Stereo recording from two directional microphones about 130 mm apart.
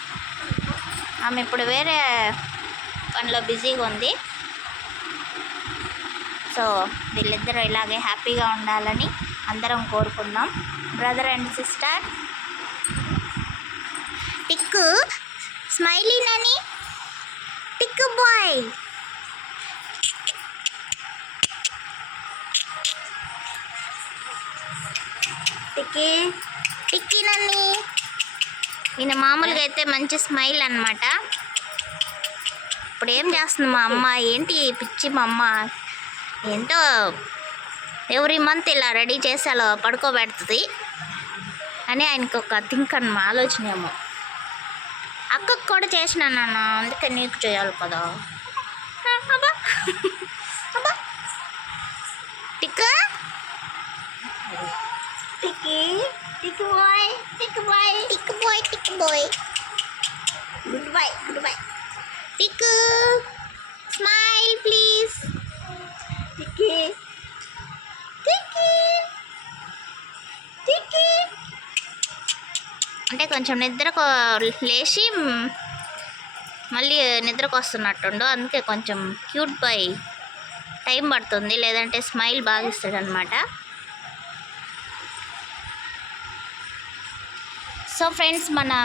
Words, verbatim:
ఆమె ఇప్పుడు వేరే పనిలో బిజీగా ఉంది. సో వీళ్ళిద్దరూ ఇలాగే హ్యాపీగా ఉండాలని అందరం కోరుకుందాం. Brother and sister. టిక్కు స్మైలీ నని టిక్కు బాయ్. టిక్కీ టిక్కీ నని. ఈయన మామూలుగా అయితే మంచి స్మైల్ అన్నమాట. ఇప్పుడు ఏం చేస్తుంది మా అమ్మ? ఏంటి పిచ్చి మా అమ్మ ఏంటో ఎవ్రీ మంత్ ఇలా రెడీ చేసి అలా పడుకోబెడుతుంది అని ఆయనకు ఒక థింక్ అన్న ఆలోచన ఏమో. అక్కకు కూడా చేసిన నాన్న, అందుకే నీకు చేయాలి కదా. అబ్బా అబ్బా టిక్క టిక్కీ tick bye tick bye tick bye tick bye. Good bye good bye. Tick smile please. టిక్కీ టిక్కీ టిక్కీ అంటే కొంచెం నిద్రకు లేచి మళ్ళీ నిద్రకు వస్తున్నట్టుండు, అందుకే కొంచెం క్యూట్ బాయ్ టైం పడుతుంది, లేదంటే స్మైల్ బాగా ఇస్తాడు అనమాట. సో ఫ్రెండ్స్, మన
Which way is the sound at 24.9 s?
55° left (ahead or behind).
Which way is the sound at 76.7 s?
5° right (ahead or behind).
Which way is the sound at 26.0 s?
60° left (ahead or behind).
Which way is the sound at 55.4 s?
60° left (ahead or behind).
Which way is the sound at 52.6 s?
5° right (ahead or behind).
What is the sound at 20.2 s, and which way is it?
Tick-tock, 35° right (ahead or behind).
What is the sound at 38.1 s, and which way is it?
A woman's voice, 5° right (ahead or behind).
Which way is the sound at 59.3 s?
65° left (ahead or behind).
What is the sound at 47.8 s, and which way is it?
A woman's voice, 15° left (ahead or behind).